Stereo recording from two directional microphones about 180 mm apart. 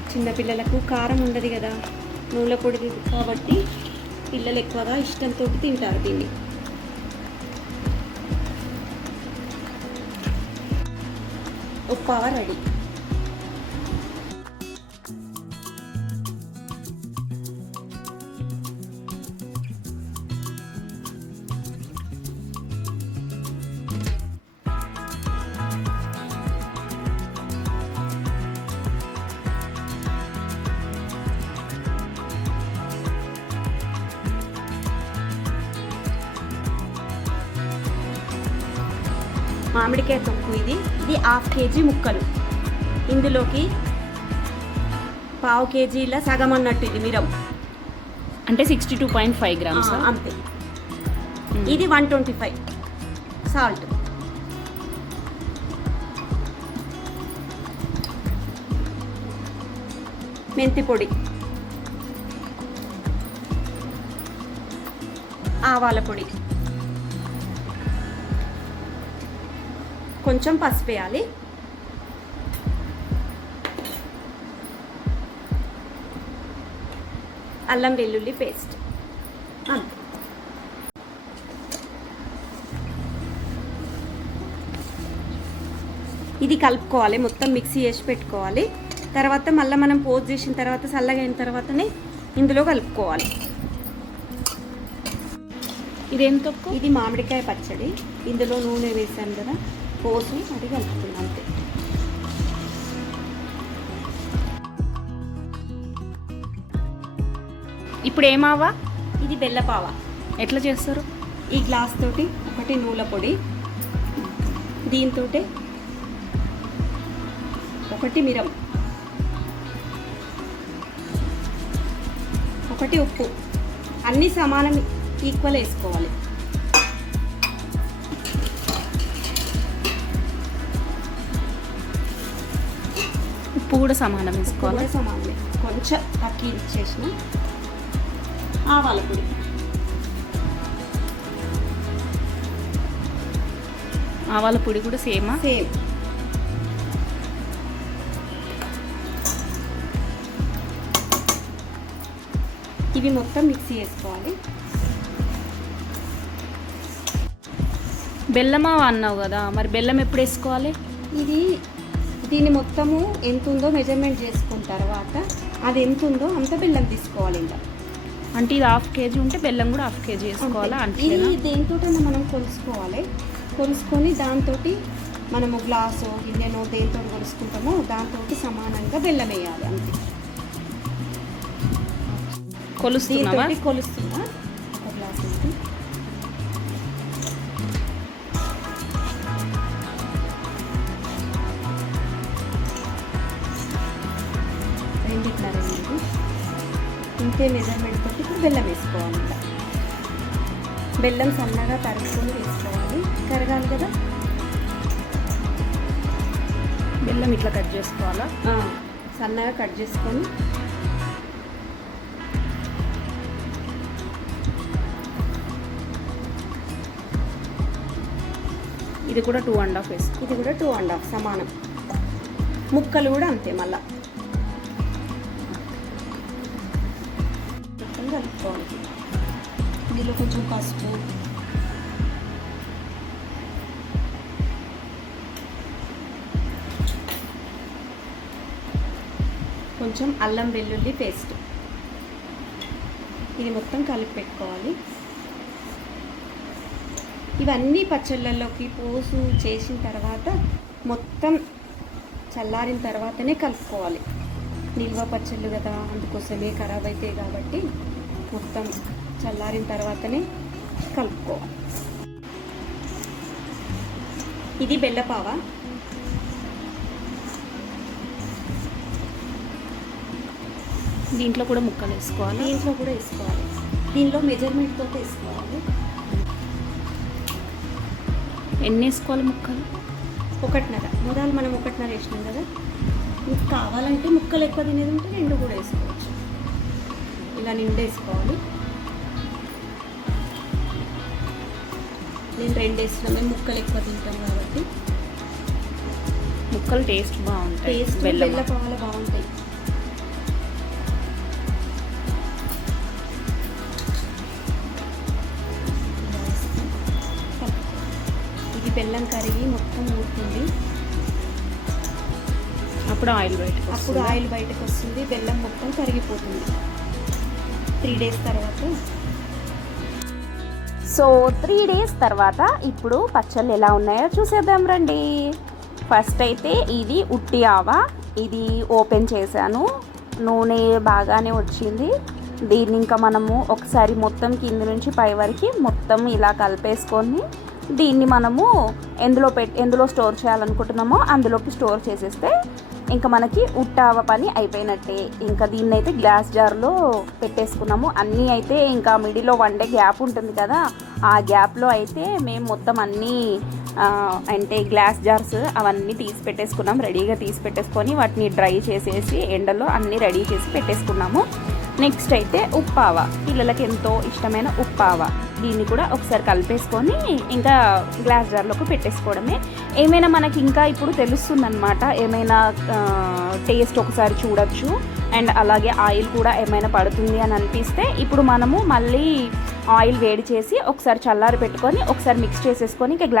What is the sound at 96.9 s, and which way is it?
A woman's voice, 10° right (ahead or behind).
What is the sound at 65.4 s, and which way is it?
Speech, centre (ahead or behind).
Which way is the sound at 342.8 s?
15° left (ahead or behind).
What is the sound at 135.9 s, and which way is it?
A woman's voice, 15° right (ahead or behind).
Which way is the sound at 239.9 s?
20° right (ahead or behind).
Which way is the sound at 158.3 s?
5° left (ahead or behind).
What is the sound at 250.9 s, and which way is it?
A woman's voice, 15° right (ahead or behind).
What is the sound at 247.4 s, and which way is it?
A woman's voice, 20° right (ahead or behind).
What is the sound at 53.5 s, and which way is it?
Speech, centre (ahead or behind).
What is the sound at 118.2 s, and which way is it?
A woman's voice, 15° right (ahead or behind).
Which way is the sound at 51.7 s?
Centre (ahead or behind).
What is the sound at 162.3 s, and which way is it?
A woman's voice, 15° right (ahead or behind).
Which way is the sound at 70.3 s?
Centre (ahead or behind).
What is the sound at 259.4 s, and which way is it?
A woman's voice, 15° right (ahead or behind).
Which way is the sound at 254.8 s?
20° right (ahead or behind).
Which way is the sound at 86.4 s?
Centre (ahead or behind).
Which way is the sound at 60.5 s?
Centre (ahead or behind).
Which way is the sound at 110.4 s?
Centre (ahead or behind).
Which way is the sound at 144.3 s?
Centre (ahead or behind).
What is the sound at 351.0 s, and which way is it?
Speech, 15° left (ahead or behind).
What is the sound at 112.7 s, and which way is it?
A woman's voice, 15° right (ahead or behind).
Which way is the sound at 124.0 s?
15° right (ahead or behind).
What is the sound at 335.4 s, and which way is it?
Music, 10° left (ahead or behind).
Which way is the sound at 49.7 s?
20° right (ahead or behind).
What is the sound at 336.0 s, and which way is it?
Speech, 10° left (ahead or behind).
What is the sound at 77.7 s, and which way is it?
A woman's voice, 5° right (ahead or behind).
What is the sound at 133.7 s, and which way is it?
Speech, centre (ahead or behind).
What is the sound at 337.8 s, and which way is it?
Speech, 10° left (ahead or behind).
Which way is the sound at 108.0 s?
Centre (ahead or behind).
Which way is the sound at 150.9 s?
20° right (ahead or behind).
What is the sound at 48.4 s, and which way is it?
Speech, centre (ahead or behind).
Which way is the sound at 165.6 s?
15° right (ahead or behind).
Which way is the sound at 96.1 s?
5° left (ahead or behind).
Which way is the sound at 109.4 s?
10° right (ahead or behind).